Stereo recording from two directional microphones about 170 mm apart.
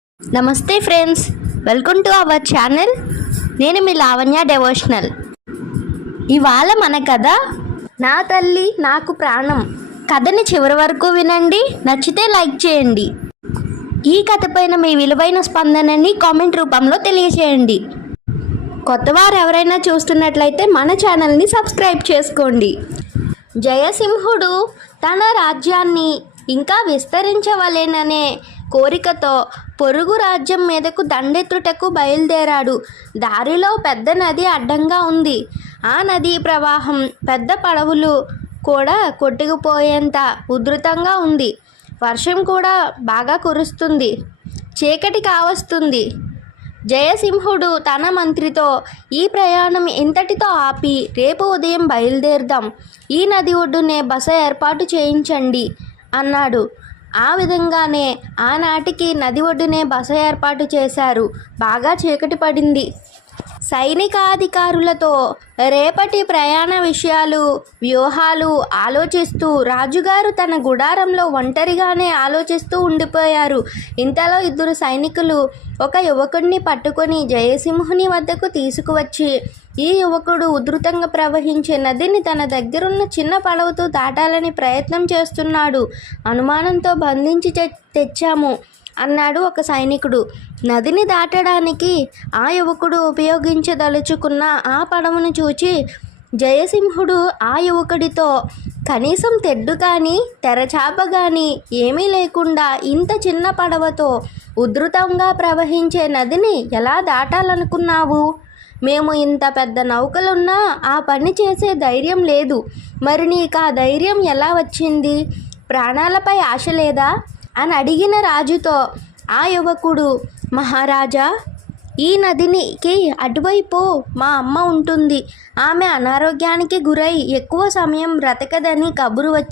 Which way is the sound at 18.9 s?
35° left (ahead or behind).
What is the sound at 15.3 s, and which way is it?
A woman's voice, 35° left (ahead or behind).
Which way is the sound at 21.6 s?
35° left (ahead or behind).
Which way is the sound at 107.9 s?
10° left (ahead or behind).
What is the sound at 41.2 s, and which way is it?
A woman's voice, 20° left (ahead or behind).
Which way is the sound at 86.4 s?
25° left (ahead or behind).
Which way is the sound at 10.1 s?
30° left (ahead or behind).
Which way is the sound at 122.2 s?
45° left (ahead or behind).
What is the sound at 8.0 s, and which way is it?
A woman's voice, 10° left (ahead or behind).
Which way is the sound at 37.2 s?
35° left (ahead or behind).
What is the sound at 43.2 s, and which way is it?
A woman's voice, 30° left (ahead or behind).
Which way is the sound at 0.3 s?
40° left (ahead or behind).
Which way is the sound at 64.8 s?
30° left (ahead or behind).